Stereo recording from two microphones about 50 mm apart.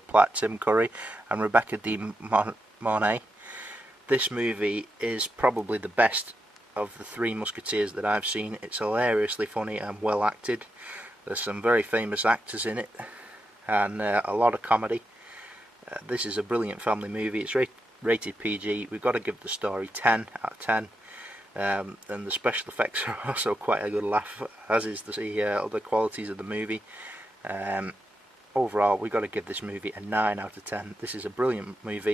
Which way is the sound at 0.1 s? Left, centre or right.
Right.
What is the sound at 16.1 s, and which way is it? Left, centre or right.
Speech, right.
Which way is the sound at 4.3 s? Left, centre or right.
Centre.